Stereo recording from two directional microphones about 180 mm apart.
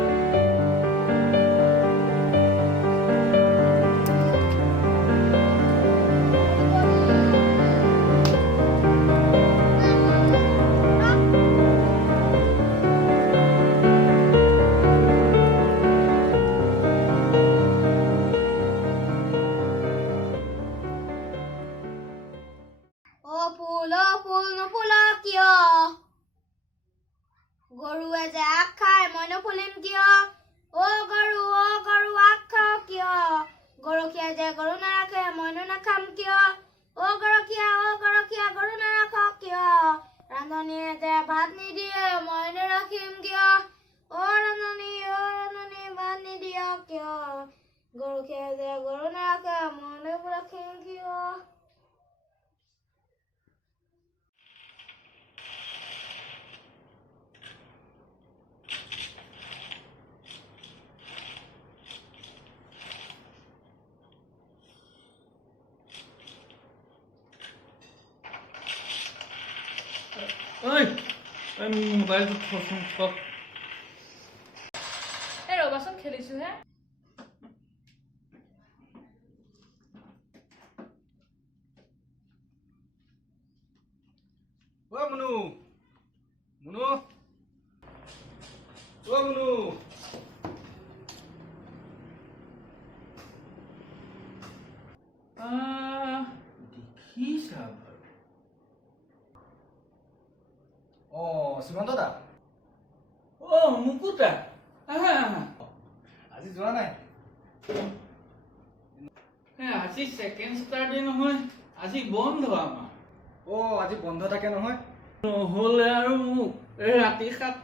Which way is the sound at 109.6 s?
5° right (ahead or behind).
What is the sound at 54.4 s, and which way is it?
Mechanisms, 45° left (ahead or behind).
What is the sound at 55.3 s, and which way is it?
Sanding, 40° left (ahead or behind).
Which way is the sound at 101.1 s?
Centre (ahead or behind).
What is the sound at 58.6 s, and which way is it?
Mechanisms, 45° left (ahead or behind).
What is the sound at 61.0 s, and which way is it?
Rub, 40° left (ahead or behind).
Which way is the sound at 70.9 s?
45° left (ahead or behind).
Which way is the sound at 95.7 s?
5° right (ahead or behind).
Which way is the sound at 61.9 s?
40° left (ahead or behind).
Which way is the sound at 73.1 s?
40° left (ahead or behind).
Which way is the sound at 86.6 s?
5° right (ahead or behind).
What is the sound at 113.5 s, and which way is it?
Speech, 10° right (ahead or behind).